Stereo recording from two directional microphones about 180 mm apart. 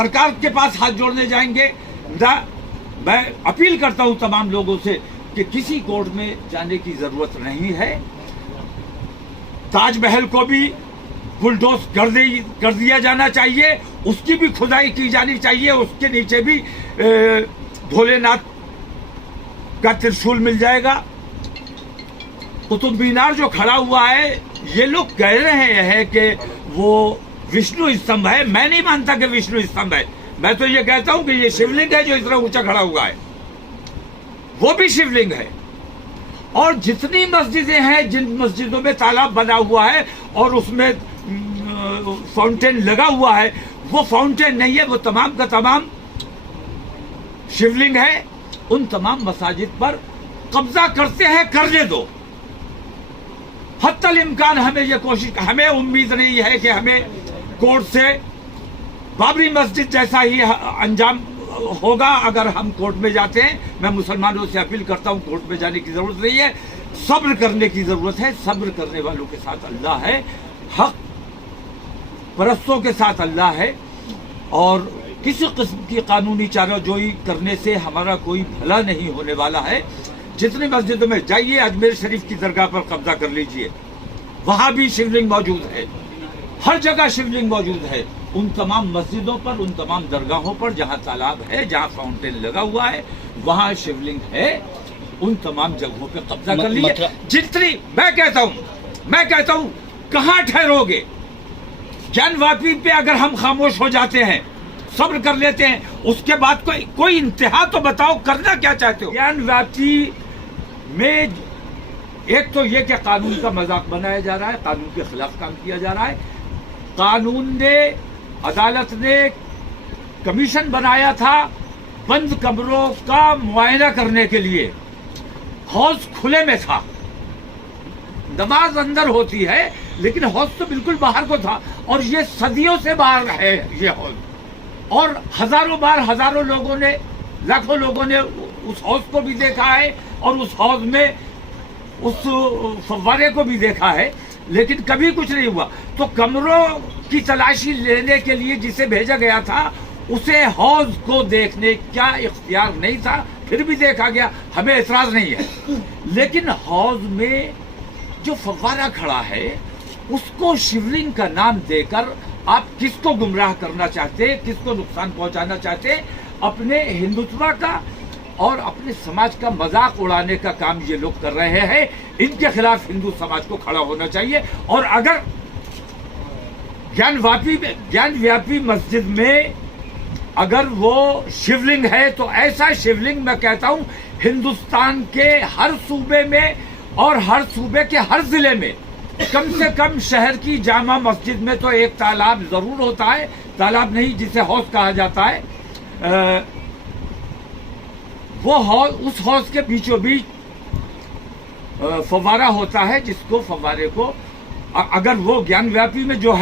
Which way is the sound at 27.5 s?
15° left (ahead or behind).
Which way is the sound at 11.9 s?
15° left (ahead or behind).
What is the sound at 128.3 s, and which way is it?
A man's voice, 15° left (ahead or behind).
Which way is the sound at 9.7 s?
15° left (ahead or behind).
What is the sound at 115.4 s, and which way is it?
A man's voice, 15° left (ahead or behind).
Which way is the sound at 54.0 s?
15° left (ahead or behind).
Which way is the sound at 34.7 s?
15° left (ahead or behind).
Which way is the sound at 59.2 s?
20° left (ahead or behind).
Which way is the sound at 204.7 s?
15° left (ahead or behind).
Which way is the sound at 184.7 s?
15° left (ahead or behind).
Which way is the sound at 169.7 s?
15° left (ahead or behind).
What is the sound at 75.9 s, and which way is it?
A man's voice, 20° left (ahead or behind).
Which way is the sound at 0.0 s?
15° left (ahead or behind).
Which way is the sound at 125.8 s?
15° left (ahead or behind).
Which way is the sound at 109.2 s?
15° left (ahead or behind).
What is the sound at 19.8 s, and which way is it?
A man's voice, 10° left (ahead or behind).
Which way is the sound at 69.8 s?
20° left (ahead or behind).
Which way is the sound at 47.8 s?
15° left (ahead or behind).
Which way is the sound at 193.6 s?
15° left (ahead or behind).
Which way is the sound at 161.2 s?
15° left (ahead or behind).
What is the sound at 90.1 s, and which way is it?
A man's voice, 20° left (ahead or behind).